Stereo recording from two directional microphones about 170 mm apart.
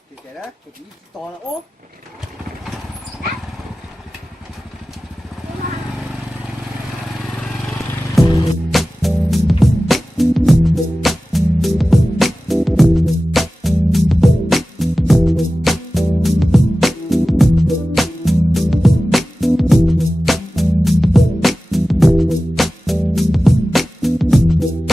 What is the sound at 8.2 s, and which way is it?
Music, 25° left (ahead or behind).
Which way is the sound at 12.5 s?
Centre (ahead or behind).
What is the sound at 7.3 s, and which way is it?
Vehicle, centre (ahead or behind).